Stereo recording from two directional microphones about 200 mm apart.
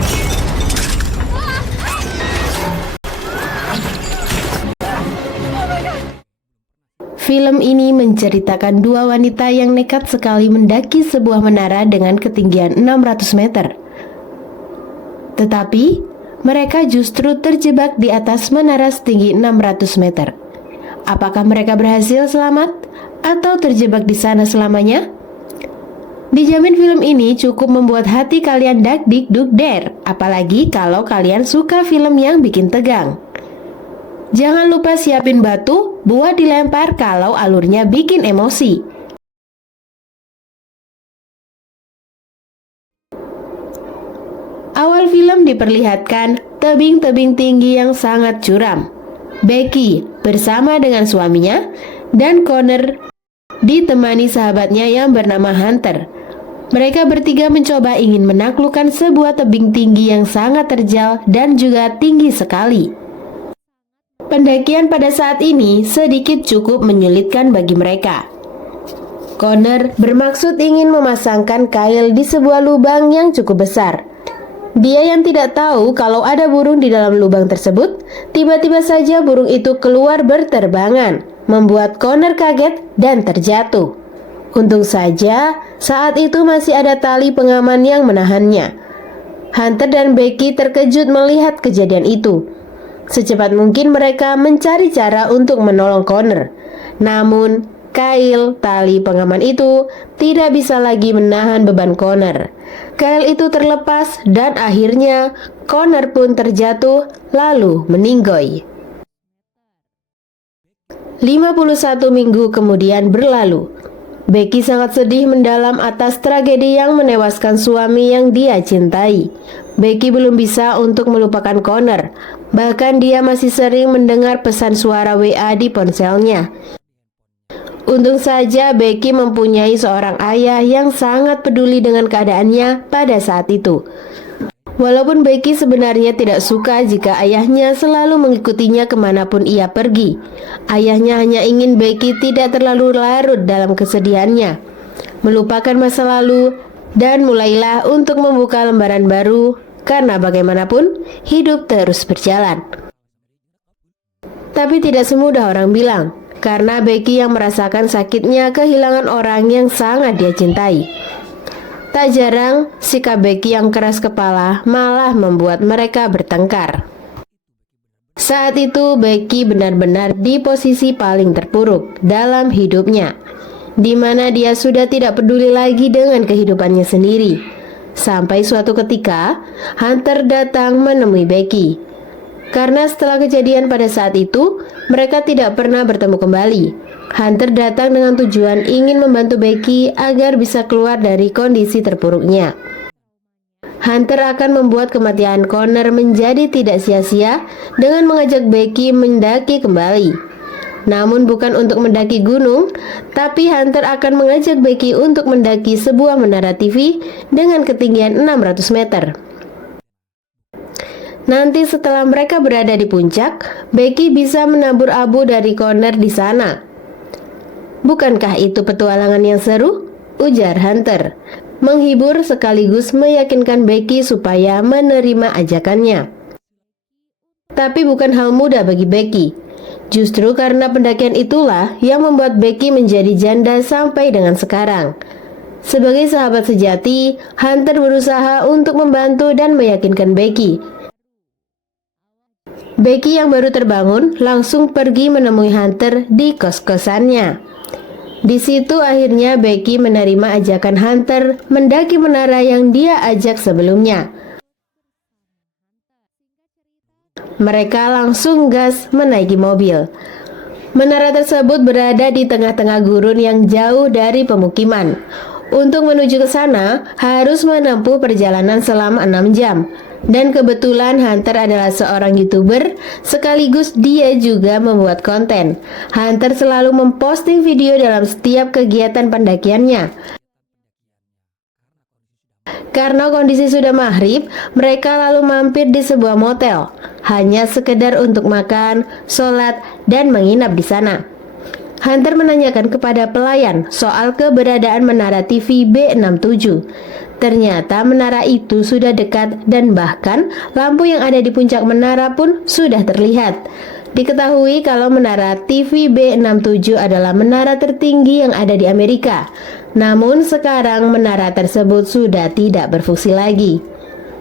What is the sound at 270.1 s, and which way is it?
A woman's voice, 40° left (ahead or behind).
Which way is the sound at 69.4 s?
45° left (ahead or behind).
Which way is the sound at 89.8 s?
25° left (ahead or behind).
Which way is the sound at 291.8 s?
45° left (ahead or behind).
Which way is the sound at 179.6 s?
45° left (ahead or behind).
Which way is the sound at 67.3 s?
50° left (ahead or behind).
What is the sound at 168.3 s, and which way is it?
A woman's voice, 40° left (ahead or behind).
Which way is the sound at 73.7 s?
20° left (ahead or behind).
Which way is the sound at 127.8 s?
40° left (ahead or behind).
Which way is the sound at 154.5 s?
40° left (ahead or behind).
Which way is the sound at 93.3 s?
25° left (ahead or behind).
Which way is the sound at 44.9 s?
45° left (ahead or behind).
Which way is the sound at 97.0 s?
35° left (ahead or behind).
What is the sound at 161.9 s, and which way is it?
A woman's voice, 45° left (ahead or behind).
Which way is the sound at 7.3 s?
45° left (ahead or behind).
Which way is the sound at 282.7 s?
45° left (ahead or behind).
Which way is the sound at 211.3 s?
45° left (ahead or behind).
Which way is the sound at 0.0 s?
Centre (ahead or behind).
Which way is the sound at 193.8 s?
45° left (ahead or behind).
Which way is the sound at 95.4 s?
15° left (ahead or behind).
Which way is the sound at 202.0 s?
45° left (ahead or behind).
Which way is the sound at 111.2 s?
35° left (ahead or behind).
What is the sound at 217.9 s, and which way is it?
A woman's voice, 45° left (ahead or behind).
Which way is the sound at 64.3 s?
45° left (ahead or behind).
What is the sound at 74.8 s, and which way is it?
A woman's voice, 25° left (ahead or behind).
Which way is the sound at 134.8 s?
40° left (ahead or behind).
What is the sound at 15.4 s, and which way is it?
Speech, 45° left (ahead or behind).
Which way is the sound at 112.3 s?
35° left (ahead or behind).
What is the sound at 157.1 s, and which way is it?
Speech, 40° left (ahead or behind).